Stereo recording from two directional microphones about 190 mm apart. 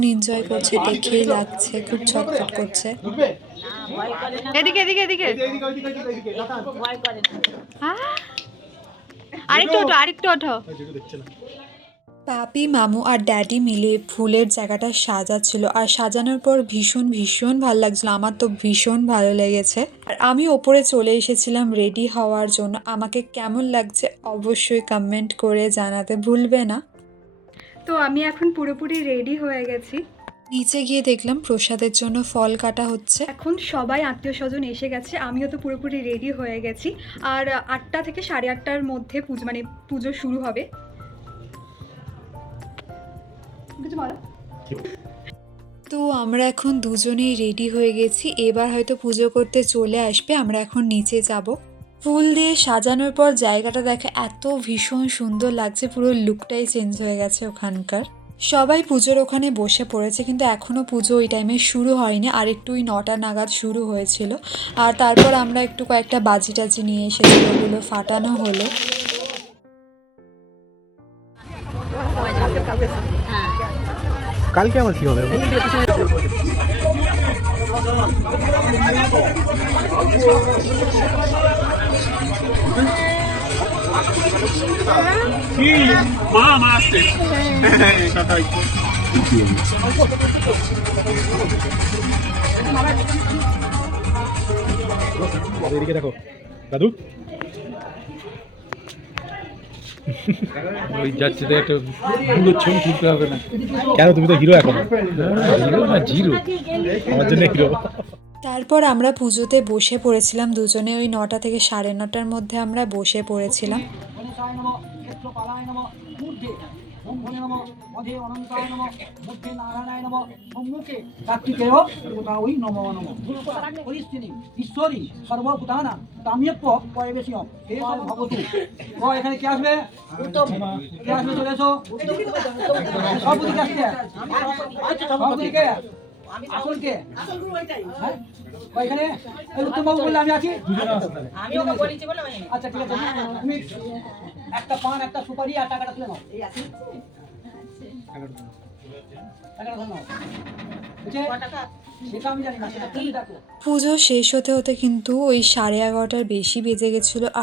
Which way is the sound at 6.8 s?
5° left (ahead or behind).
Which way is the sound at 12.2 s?
45° right (ahead or behind).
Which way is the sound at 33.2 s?
Centre (ahead or behind).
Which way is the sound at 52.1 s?
25° right (ahead or behind).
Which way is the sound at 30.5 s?
40° right (ahead or behind).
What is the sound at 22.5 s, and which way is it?
A woman's voice, 30° right (ahead or behind).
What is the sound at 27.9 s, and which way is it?
A woman's voice, 5° right (ahead or behind).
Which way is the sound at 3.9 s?
10° left (ahead or behind).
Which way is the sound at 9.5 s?
10° left (ahead or behind).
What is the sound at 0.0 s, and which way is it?
Speech, 40° right (ahead or behind).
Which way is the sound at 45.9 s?
40° right (ahead or behind).